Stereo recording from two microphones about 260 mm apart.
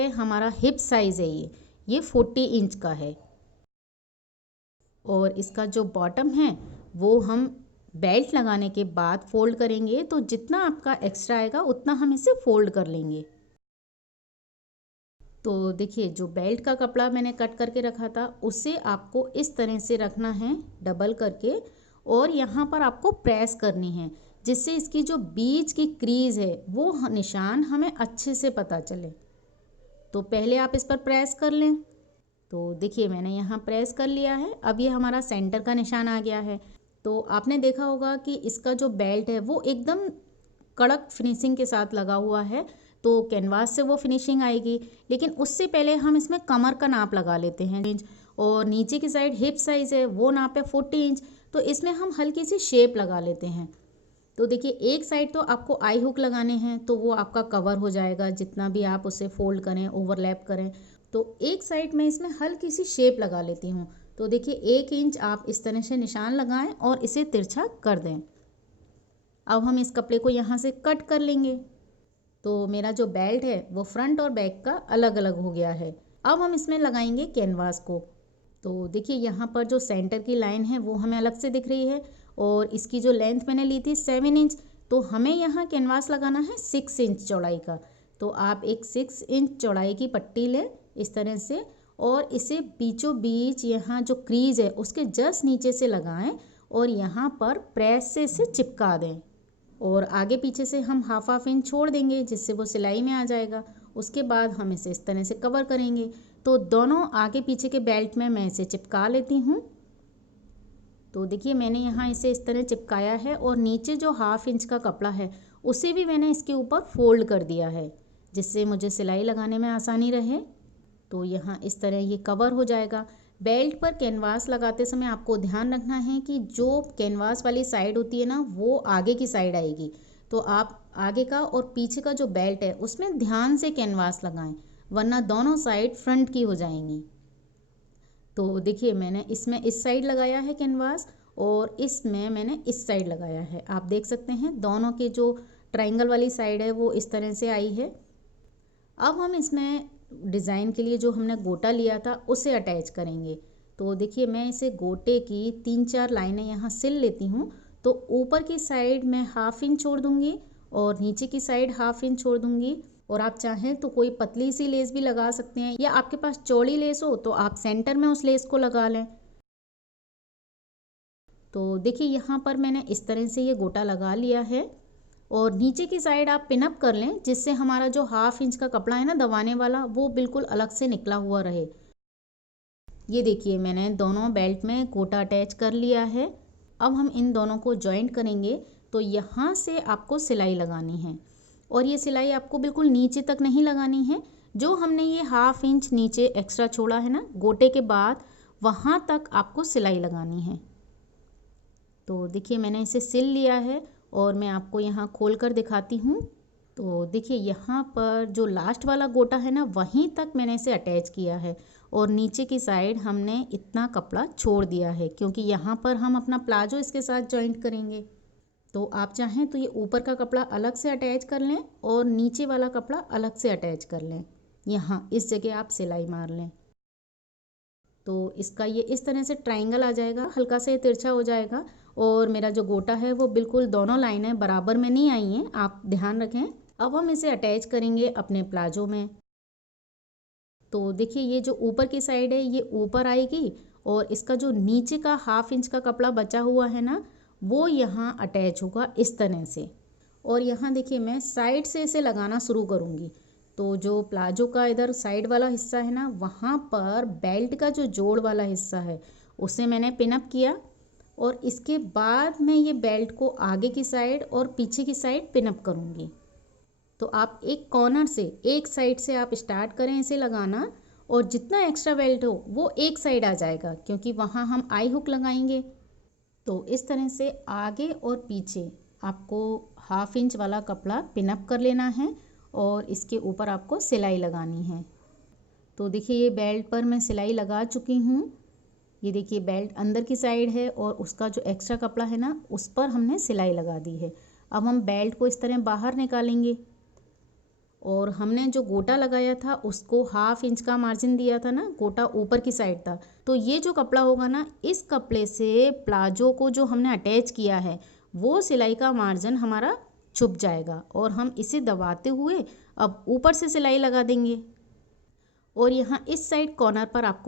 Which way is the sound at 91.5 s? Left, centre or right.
Left.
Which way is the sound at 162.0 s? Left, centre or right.
Centre.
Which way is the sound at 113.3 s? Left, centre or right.
Left.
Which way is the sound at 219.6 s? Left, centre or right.
Left.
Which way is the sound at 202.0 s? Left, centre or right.
Left.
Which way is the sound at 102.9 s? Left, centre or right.
Left.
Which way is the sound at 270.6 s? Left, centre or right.
Left.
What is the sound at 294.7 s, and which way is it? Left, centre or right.
A woman's voice, centre.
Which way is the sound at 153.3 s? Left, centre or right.
Left.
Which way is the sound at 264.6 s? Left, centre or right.
Centre.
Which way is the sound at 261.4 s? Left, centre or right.
Centre.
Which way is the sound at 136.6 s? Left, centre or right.
Left.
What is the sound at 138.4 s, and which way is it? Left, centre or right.
A woman's voice, left.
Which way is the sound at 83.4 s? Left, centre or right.
Left.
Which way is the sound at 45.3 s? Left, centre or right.
Left.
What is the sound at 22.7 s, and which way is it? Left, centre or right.
A woman's voice, left.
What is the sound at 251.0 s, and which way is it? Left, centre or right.
A woman's voice, left.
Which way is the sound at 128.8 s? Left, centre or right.
Centre.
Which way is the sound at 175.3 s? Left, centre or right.
Left.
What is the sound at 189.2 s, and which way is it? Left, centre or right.
Speech, left.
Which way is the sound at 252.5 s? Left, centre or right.
Left.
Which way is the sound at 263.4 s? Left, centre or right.
Centre.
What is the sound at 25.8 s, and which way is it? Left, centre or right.
A woman's voice, left.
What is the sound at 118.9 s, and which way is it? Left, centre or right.
A woman's voice, left.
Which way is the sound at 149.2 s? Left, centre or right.
Left.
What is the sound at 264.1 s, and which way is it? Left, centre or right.
A woman's voice, left.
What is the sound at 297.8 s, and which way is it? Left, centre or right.
A woman's voice, left.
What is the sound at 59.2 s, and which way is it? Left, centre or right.
Speech, left.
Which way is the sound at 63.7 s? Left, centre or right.
Left.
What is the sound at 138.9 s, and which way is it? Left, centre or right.
A woman's voice, left.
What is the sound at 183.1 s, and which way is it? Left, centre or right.
A woman's voice, centre.